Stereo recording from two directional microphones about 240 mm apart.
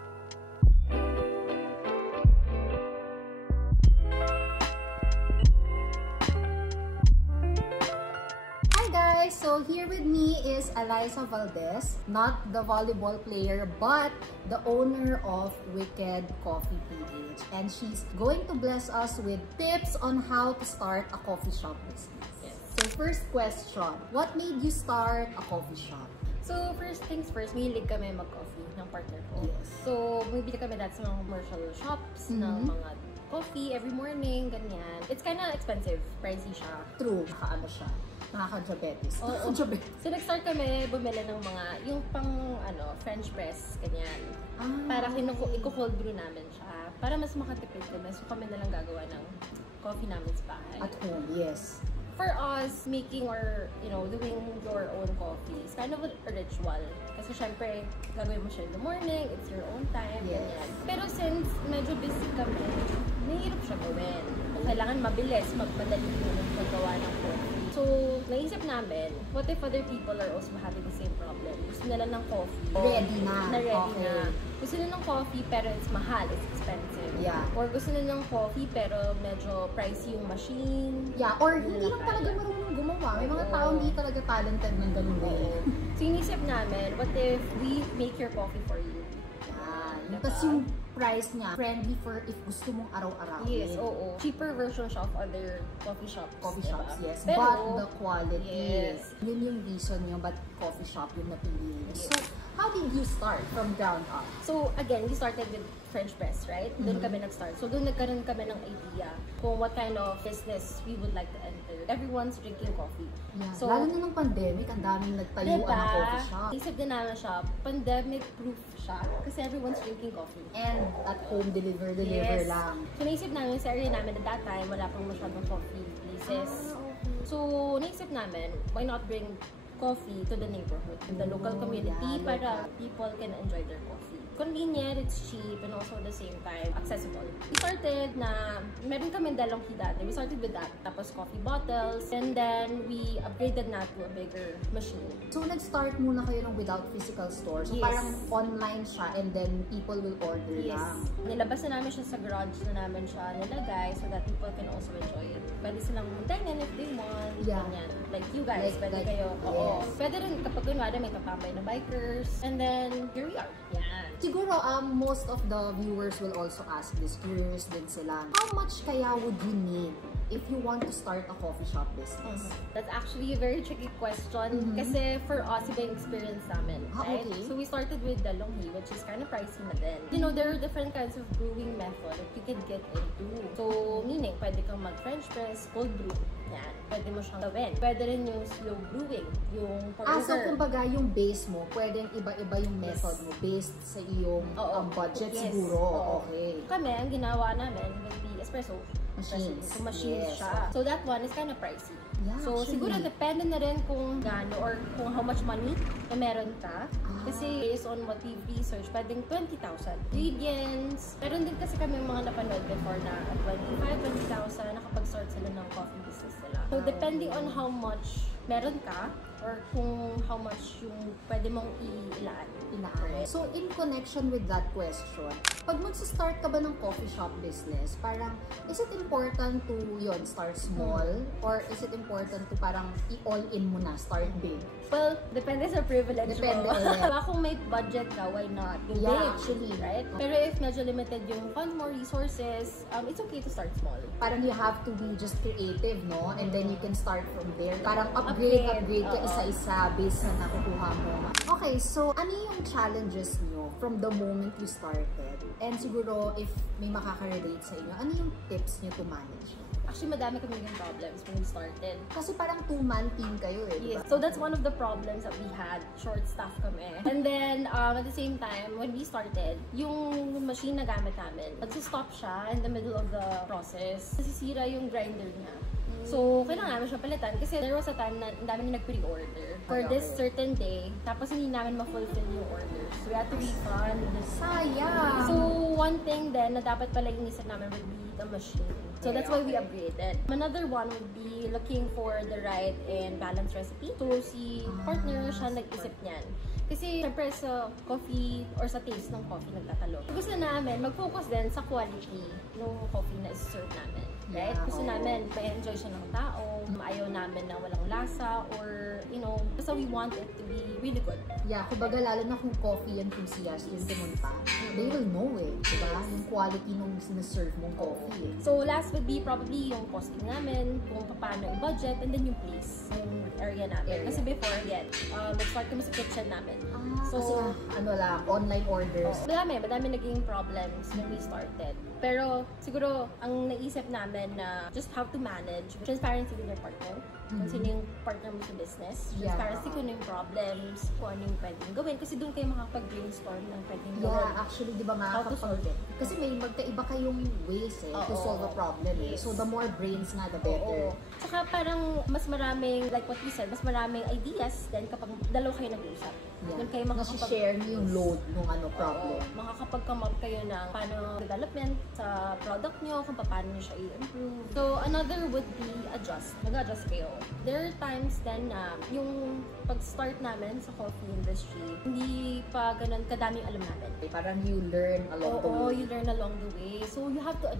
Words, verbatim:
So here with me is Alyssa Valdez, not the volleyball player, but the owner of Wicked Coffee P H. And she's going to bless us with tips on how to start a coffee shop business. Yes. So first question, what made you start a coffee shop? So first things first, mahilig kami mag-coffee ng partner ko. Yes. So bumibili kami dati sa mga commercial shops mm-hmm. ng mga coffee every morning, ganyan. It's kind of expensive, pricey siya. True, naka-ano siya. Nakaka-diabetes. Oo. So, nag-start kami bumili ng mga, yung pang, ano, French press, ganyan. Ah, para i-cold brew namin siya. Para mas makatipid kami. So, kami na lang gagawa ng coffee namin sa bahay. At home, yes. For us, making or, you know, doing your own coffee is kind of a ritual. Kasi syempre, gagawin mo siya in the morning, it's your own time, yes. Ganyan. Pero since medyo busy kami, mahirap siya gawin. Kailangan mabilis, magpadali yung paggawa ng coffee. So, naisip namin, what if other people are also having the same problem? Gusto nila ng coffee. Ready na. Na ready okay. na. Gusto nila ng coffee pero it's mahal, it's expensive. Yeah. Or gusto nila ng coffee pero medyo pricey yung machine. Yeah, or hindi lang talaga marunong gumawa. May mga tao hindi talaga talented ng ganun eh. So, inisip namin, what if we make your coffee for you? Yeah. Diba? Tapos yung price niya, friendly for if gusto mong araw-araw. Yes, oo. Cheaper version siya of other coffee shops. Coffee diba? shops, yes. Pero, but the quality, yes. Yun yung reason nyo, but coffee shop yung napili. Yes. So, how did you start from ground up? So, again, we started with French press, right? Doon mm-hmm. kami nag-start. So, doon nagkaroon kami ng idea kung what kind of business we would like to enter. Everyone's drinking coffee. Yeah. So, lalo na ng pandemic, ang daming nagtayuan diba? ng coffee shop. Isip din namin siya, pandemic-proof siya kasi everyone's drinking coffee. And at home, deliver, deliver yes. lang. So, naisip namin sa area namin at that time, wala pang masyadong coffee places. Ah, okay. So, naisip namin, why not bring coffee to the neighborhood, to the local community, yeah, para local. people can enjoy their coffee. Convenient, it's cheap, and also at the same time, accessible. We started na, meron kami dalawang key dati. We started with that, tapos coffee bottles, and then we upgraded na to a bigger machine. So, nag-start muna kayo ng without physical store. So, yes. parang online siya, and then people will order yes. lang. Nilabas na namin siya sa garage na namin siya nilagay so that people can also enjoy it. Pwede silang tingnan if they want, yeah. ganyan. Like you guys, like, pwede like, kayo, yes. oo. Pwede rin kapag kunwari may kapambay na bikers, and then here we are. Yan. Siguro, um, most of the viewers will also ask this, curious din sila. How much kaya would you need if you want to start a coffee shop business? Mm-hmm. That's actually a very tricky question mm-hmm. kasi for us, iba yung experience namin, ah, right? Okay. So we started with Dalonghi, which is kind of pricey na din. You know, there are different kinds of brewing method that you can get into. So, meaning, pwede kang mag-French press, cold brew. Yan. Pwede mo siyang gawin. Pwede rin yung slow brewing, yung pour-over. Ah, so kumbaga yung base mo, pwedeng iba-iba yung method yes. mo based sa iyong um, budget yes. siguro. Oo. Okay. Kami, ang ginawa namin, So, machines. So, machines yes. siya. So, that one is kind of pricey. Yeah, so, actually. Siguro depende na rin kung gaano or kung how much money na meron ka. Ah. Kasi, based on what we've researched, pwedeng twenty thousand. Ingredients. Meron din kasi kami mga napanood before na twenty-five, twenty thousand nakapag-start sila ng coffee business nila. So, depending on how much meron ka or kung how much yung pwede mong i-ilaan. Ilaan. So, in connection with that question, pag mag-start ka ba ng coffee shop business, parang, is it important to, yun, start small? Hmm. Or is it important to parang i-all-in mo na, start big? Well, depende sa privilege depende mo. Depende. Kung may budget ka, why not? Go yeah, big, actually. Right? Pero if medyo limited yung funds mo, resources, um, it's okay to start small. Parang you have to be just creative, no? And then you can start from there. Parang upgrade, upgrade, upgrade ka isa-isa based na nakukuha mo. Okay, so ano yung challenges nyo from the moment you started? And siguro, if may makaka-relate sa inyo, ano yung tips nyo to manage? Actually, madami kami yung problems when we started. Kasi parang two-man team kayo eh. Yes. Diba? So that's one of the problems that we had. Short staff kami. And then, um, at the same time, when we started, yung machine na gamit namin, nag-stop siya in the middle of the process. Nasisira yung grinder niya. So, kailangan namin siya palitan kasi there was a time na ang dami na nag-pre-order for okay. this certain day. Tapos hindi namin ma-fulfill yung order. So, we had to refund. Sayang! So, one thing then na dapat pala inisip namin would be the machine. So, that's why we upgraded. Another one would be looking for the right and balanced recipe. So, si partner siya nag-isip niyan. Kasi, syempre sa coffee or sa taste ng coffee nagtatalo. Gusto namin mag-focus din sa quality ng coffee na is-serve namin. Right? Yeah, gusto oh. namin ma-enjoy siya ng tao. Ayaw namin na walang lasa or, you know, so we want it to be really good. Yeah, kumbaga lalo na kung coffee enthusiast yung pumunta, they will know it, diba? Yung quality nung sinaserve mong coffee. So, last would be probably yung costing namin, kung paano i-budget, and then yung place, yung area namin. Area. Kasi before, again, um, nag-start kami sa kitchen namin. Ah, so, kasi ano lang, online orders. Oh, madami, madami naging problems when we started. Pero, siguro, ang naisip namin na just how to manage transparency with your partner. Mm-hmm. Kung sino yung partner mo sa business. Transparency, yeah. kung ano yung problems, kung ano yung pwedeng gawin. Kasi doon kayo makapag-brainstorm ng pwedeng gawin. Yeah, actually, di ba nga? How to solve it. Kasi may magkaiba kayong ways eh, to solve a problem eh. So, the more brains nga, the better. Oo. Tsaka parang mas maraming, like what you said, mas maraming ideas then kapag dalawa kayo nag-uusap. Yeah. Doon kayo makakapag-share niyo yung load ng ano problem. Oo. Makakapag-come up kayo ng paano development sa product nyo, kung paano nyo siya i-improve. So, another would be adjust. Mag-adjust kayo. There are times then na uh, yung pag-start namin sa coffee industry, hindi pa ganun kadaming alam namin. Parang you learn along Oo, the way. Oo, you learn along the way. So, you have to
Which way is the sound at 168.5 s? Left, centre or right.
Centre.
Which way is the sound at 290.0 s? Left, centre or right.
Centre.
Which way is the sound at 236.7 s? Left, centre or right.
Centre.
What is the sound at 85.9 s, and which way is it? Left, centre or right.
A woman's voice, centre.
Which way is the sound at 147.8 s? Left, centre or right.
Centre.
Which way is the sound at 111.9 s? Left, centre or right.
Centre.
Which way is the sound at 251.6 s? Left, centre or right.
Centre.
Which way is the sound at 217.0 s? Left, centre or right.
Centre.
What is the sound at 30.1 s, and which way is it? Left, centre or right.
A woman's voice, centre.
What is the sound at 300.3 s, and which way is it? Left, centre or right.
A woman's voice, centre.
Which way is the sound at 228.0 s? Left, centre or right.
Centre.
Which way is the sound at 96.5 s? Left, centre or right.
Centre.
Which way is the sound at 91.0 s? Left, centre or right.
Centre.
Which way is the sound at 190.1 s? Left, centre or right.
Centre.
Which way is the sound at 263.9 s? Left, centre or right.
Centre.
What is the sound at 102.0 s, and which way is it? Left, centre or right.
A woman's voice, centre.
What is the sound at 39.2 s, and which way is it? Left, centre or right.
A woman's voice, centre.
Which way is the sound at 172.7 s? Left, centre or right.
Centre.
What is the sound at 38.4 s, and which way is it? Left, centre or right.
A woman's voice, centre.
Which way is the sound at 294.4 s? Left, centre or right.
Centre.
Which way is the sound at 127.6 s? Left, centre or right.
Centre.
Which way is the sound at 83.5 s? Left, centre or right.
Centre.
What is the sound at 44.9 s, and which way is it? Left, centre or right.
A woman's voice, centre.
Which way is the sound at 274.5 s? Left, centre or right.
Centre.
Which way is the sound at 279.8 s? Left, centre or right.
Centre.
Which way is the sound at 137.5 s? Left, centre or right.
Centre.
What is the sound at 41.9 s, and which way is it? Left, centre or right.
A woman's voice, centre.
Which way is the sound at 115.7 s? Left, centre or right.
Centre.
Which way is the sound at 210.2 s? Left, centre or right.
Centre.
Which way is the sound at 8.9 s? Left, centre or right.
Centre.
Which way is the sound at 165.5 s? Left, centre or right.
Centre.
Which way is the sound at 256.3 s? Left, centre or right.
Centre.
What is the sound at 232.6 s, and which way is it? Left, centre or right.
A woman's voice, centre.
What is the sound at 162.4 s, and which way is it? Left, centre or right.
Music, centre.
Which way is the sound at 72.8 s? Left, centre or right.
Centre.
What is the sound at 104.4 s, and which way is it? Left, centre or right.
A woman's voice, centre.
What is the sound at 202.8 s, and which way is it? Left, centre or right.
A woman's voice, centre.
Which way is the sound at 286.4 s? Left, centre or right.
Centre.